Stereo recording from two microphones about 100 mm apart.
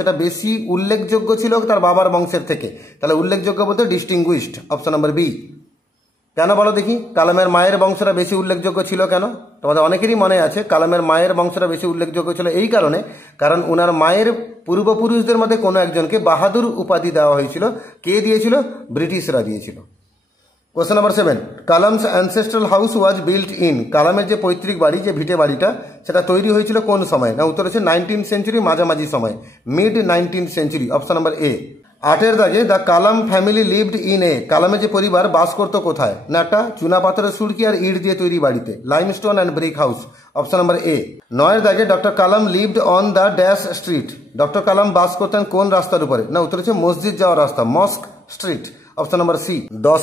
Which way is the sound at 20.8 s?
35° left (ahead or behind).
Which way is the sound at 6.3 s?
30° left (ahead or behind).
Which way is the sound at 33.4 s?
30° left (ahead or behind).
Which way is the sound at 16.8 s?
20° left (ahead or behind).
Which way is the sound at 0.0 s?
35° left (ahead or behind).